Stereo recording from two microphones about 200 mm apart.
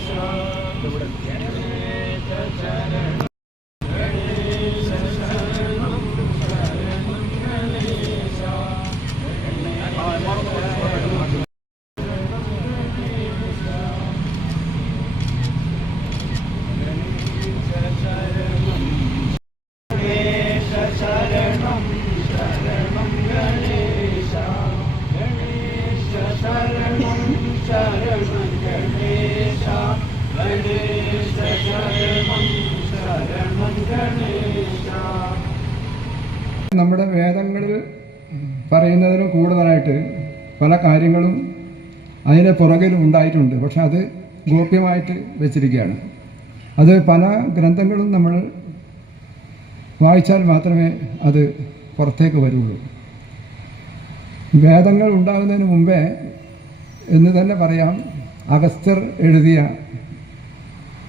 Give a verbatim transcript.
നമ്മുടെ വേദങ്ങളിൽ പറയുന്നതിനും കൂടുതലായിട്ട് പല കാര്യങ്ങളും അതിന് പുറകിലും ഉണ്ടായിട്ടുണ്ട്. പക്ഷെ അത് ഗോപ്യമായിട്ട് വെച്ചിരിക്കുകയാണ്. അത് പല ഗ്രന്ഥങ്ങളും നമ്മൾ വായിച്ചാൽ മാത്രമേ അത് പുറത്തേക്ക് വരുള്ളൂ. വേദങ്ങൾ ഉണ്ടാകുന്നതിന് മുമ്പേ എന്ന് തന്നെ പറയാം, അഗസ്ത്യർ എഴുതിയ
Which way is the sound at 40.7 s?
60° right (ahead or behind).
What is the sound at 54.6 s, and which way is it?
A man's voice, 60° right (ahead or behind).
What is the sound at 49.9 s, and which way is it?
A man's voice, 60° right (ahead or behind).